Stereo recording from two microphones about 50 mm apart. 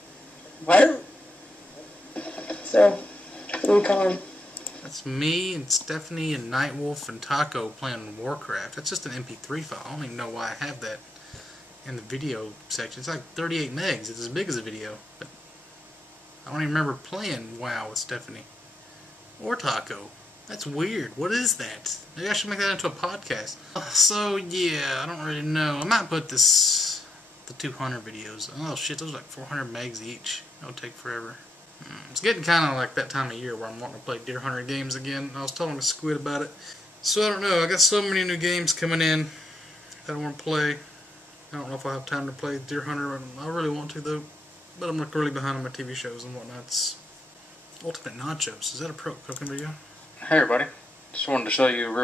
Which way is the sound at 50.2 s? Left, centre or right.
Left.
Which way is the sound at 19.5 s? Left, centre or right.
Centre.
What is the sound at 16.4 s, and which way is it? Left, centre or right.
Speech, centre.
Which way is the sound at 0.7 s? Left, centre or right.
Left.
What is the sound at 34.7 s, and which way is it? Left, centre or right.
Speech, centre.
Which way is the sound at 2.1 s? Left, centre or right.
Left.